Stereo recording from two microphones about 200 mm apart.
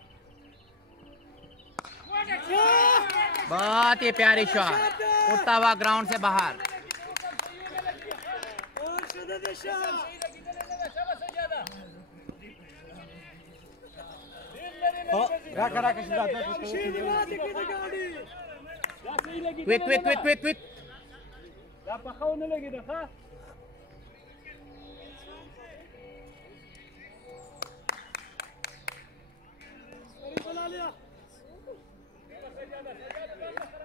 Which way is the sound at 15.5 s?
5° left (ahead or behind).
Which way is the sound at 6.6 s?
50° left (ahead or behind).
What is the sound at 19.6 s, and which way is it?
Speech, 5° right (ahead or behind).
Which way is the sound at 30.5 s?
50° left (ahead or behind).